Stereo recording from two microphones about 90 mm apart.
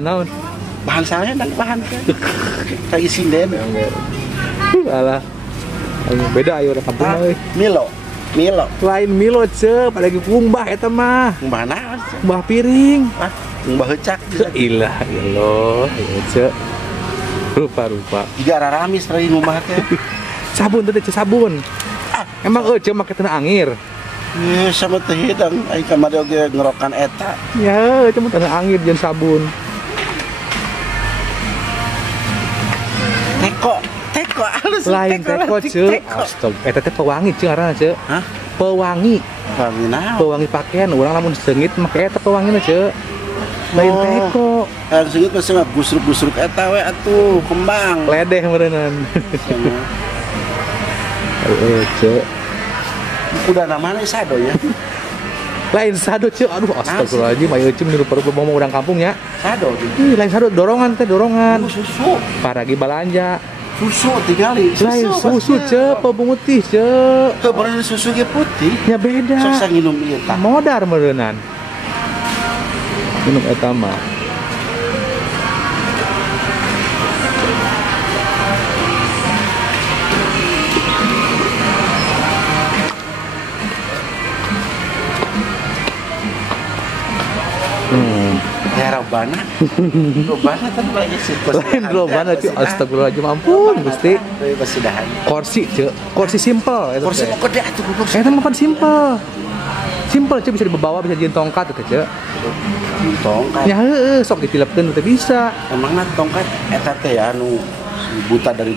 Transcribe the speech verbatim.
Naon? Bahan saya dan bahan saya. Kayak sinden. Alah. Beda ayo da kampung euy. Milo. Milo. Lain Milo ceup, apalagi kumbah eta mah. Kumbah naon? Kumbah piring. Hah? Kumbah hecak. Ilah, ya Allah, ya ceup. Rupa-rupa. Tiga raramis tadi kumbah teh. Sabun teh sabun. Ah, emang euy ceup make tena angir. Ye, sama teh hidang ai kamari oge ngerokan eta. Ya, cuma tena angir jeung sabun. Teko, teko halus. Lain teko ceup. Astag, eta teh pewangi ceup ngaranna ceup. Hah? Pewangi. Pewangi naon? Pewangi pakaian. Urang lamun seungit make eta pewangina ceup. Lain teko. Yang seungit mah cenah gusruk-gusruk eta we atuh, kembang. Ledeh meureunnan. Heeh, ceup. Udah namanya sado ya. Lain sado ceup. Aduh astagfirullahaladzim ayo ceup niru perlu ngomong urang kampungnya. Sado. Ih lain sado dorongan teh dorongan. Susu. Paragi balanja. Susu tinggali. Lain susu ceup pebung putih ceup. Teu bener susu ge putih. Ya beda. Sok nginum ieu tah. Modar meureunnan. Minum eta mah. Hmm. Ya Rabbana. Rabbana kan lagi situ. Lain Rabbana cuy, astagfirullahaladzim ampun Gusti. Kursi cuy, kursi simple. Kursi mau gede atuh kursi. Eta mah simple. Simple cuy, bisa dibawa, bisa dijieun tongkat teh cuy. Tongkat. Ya heueuh, sok ditilepkeun teh bisa. Emangna tongkat eta teh anu buta dari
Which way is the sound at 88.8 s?
10° left (ahead or behind).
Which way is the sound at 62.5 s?
20° left (ahead or behind).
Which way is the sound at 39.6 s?
5° right (ahead or behind).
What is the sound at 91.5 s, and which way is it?
Speech, 10° left (ahead or behind).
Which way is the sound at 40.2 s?
10° left (ahead or behind).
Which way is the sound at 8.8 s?
Centre (ahead or behind).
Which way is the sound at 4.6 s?
Centre (ahead or behind).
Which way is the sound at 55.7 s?
5° left (ahead or behind).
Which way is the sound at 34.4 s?
15° left (ahead or behind).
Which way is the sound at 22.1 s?
5° left (ahead or behind).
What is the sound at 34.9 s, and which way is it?
Speech, 10° left (ahead or behind).